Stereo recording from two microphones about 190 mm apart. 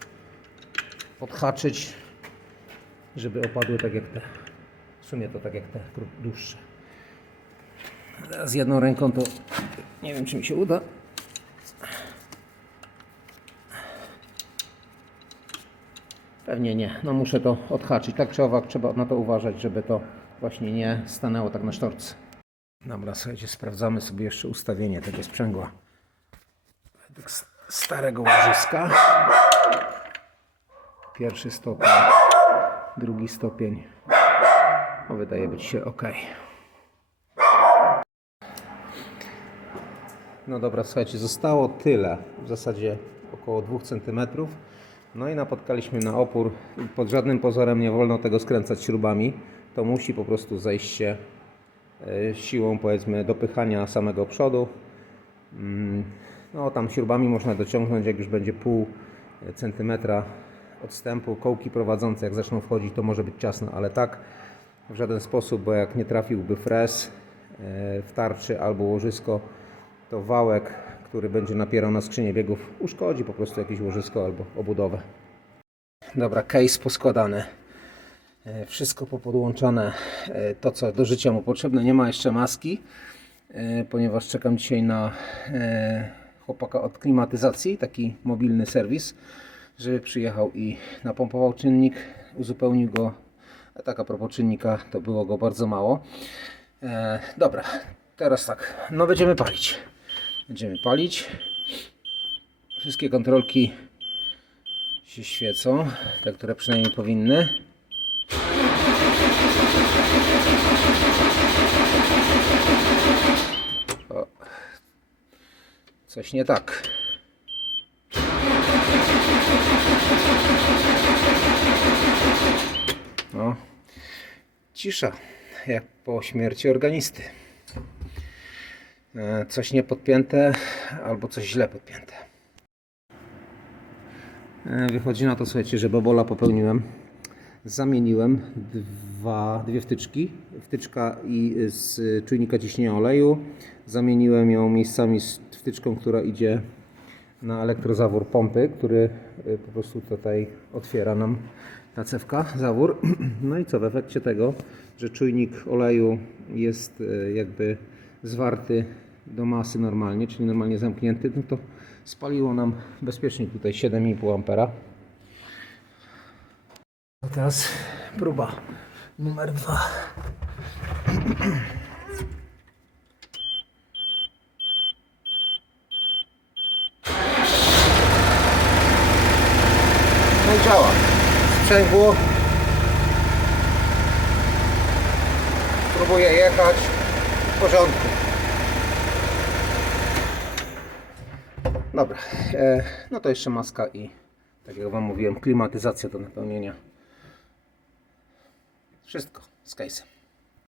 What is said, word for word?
odhaczyć, żeby opadły tak jak te. W sumie to tak jak te dłuższe. Z jedną ręką to nie wiem, czy mi się uda. Pewnie nie. No muszę to odhaczyć. Tak czy owak trzeba na to uważać, żeby to właśnie nie stanęło tak na sztorce. Dobra, słuchajcie, sprawdzamy sobie jeszcze ustawienie tego sprzęgła według starego łożyska. Pierwszy stopień, drugi stopień. No, wydaje być się ok. No dobra, słuchajcie, zostało tyle, w zasadzie około dwóch centymetrów. No i napotkaliśmy na opór. Pod żadnym pozorem nie wolno tego skręcać śrubami. To musi po prostu zejść się siłą, powiedzmy, dopychania samego przodu. No tam śrubami można dociągnąć, jak już będzie pół centymetra odstępu. Kołki prowadzące, jak zaczną wchodzić, to może być ciasno, ale tak w żaden sposób, bo jak nie trafiłby frez w tarczy albo łożysko, to wałek, który będzie napierał na skrzynię biegów, uszkodzi po prostu jakieś łożysko albo obudowę. Dobra, case poskładany. Wszystko popodłączone. To, co do życia mu potrzebne. Nie ma jeszcze maski, ponieważ czekam dzisiaj na chłopaka od klimatyzacji, taki mobilny serwis, żeby przyjechał i napompował czynnik, uzupełnił go. A tak a propos czynnika, to było go bardzo mało. Dobra, teraz tak, no będziemy palić. Będziemy palić. Wszystkie kontrolki się świecą, te, które przynajmniej powinny. O, coś nie tak. No, cisza, jak po śmierci organisty. Coś niepodpięte albo coś źle podpięte. Wychodzi na to, słuchajcie, że babola popełniłem. Zamieniłem dwa, dwie wtyczki. Wtyczka i z czujnika ciśnienia oleju. Zamieniłem ją miejscami z wtyczką, która idzie na elektrozawór pompy, który po prostu tutaj otwiera nam ta cewka, zawór. No i co, w efekcie tego, że czujnik oleju jest jakby zwarty do masy normalnie, czyli normalnie zamknięty, no to spaliło nam bezpiecznie tutaj siedem i pół ampera. A teraz próba numer dwa. No i działa. Sprzęgło. Próbuję jechać. W porządku. Dobra, e, no to jeszcze maska i, tak jak Wam mówiłem, klimatyzacja do napełnienia. Wszystko z case'em.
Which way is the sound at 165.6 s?
5° left (ahead or behind).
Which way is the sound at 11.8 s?
10° right (ahead or behind).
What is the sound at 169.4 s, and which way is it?
Speech, 20° left (ahead or behind).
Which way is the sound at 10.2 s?
10° right (ahead or behind).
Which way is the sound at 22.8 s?
5° left (ahead or behind).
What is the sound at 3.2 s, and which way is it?
Speech, 5° right (ahead or behind).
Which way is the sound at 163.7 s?
5° right (ahead or behind).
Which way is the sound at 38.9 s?
10° left (ahead or behind).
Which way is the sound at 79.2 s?
25° right (ahead or behind).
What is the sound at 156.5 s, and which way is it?
Speech, 5° left (ahead or behind).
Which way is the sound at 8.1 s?
10° right (ahead or behind).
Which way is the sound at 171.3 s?
15° left (ahead or behind).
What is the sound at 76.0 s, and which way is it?
Speech, centre (ahead or behind).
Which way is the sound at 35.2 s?
5° right (ahead or behind).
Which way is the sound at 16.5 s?
10° right (ahead or behind).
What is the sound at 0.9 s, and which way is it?
Speech, 5° left (ahead or behind).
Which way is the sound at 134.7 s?
Centre (ahead or behind).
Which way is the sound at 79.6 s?
10° right (ahead or behind).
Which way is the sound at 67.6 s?
10° left (ahead or behind).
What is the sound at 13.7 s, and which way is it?
Gasp, 10° right (ahead or behind).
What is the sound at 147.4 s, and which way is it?
A man's voice, 20° left (ahead or behind).